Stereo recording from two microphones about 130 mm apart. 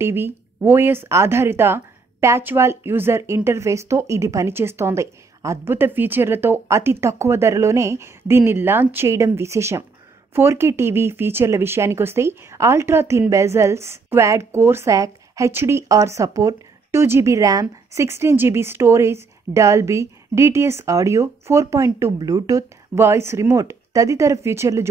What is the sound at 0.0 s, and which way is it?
Speech, 20° right (ahead or behind).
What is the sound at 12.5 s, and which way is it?
A woman's voice, 20° right (ahead or behind).